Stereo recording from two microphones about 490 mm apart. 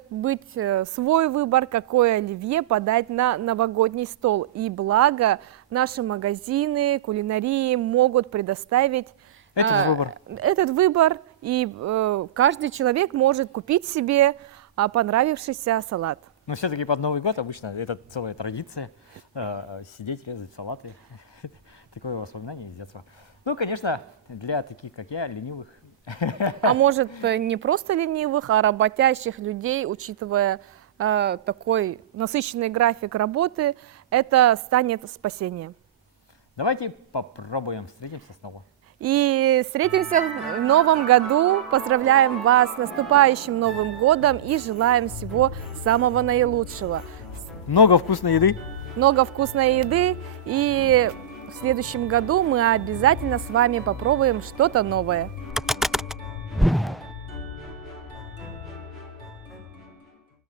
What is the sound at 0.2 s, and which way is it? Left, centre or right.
A woman's voice, right.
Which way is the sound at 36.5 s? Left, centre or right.
Left.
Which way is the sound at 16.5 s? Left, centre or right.
Left.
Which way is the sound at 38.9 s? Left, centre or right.
Right.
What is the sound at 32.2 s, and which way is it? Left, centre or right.
A woman's voice, right.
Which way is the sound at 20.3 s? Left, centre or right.
Left.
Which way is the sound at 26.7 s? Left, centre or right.
Right.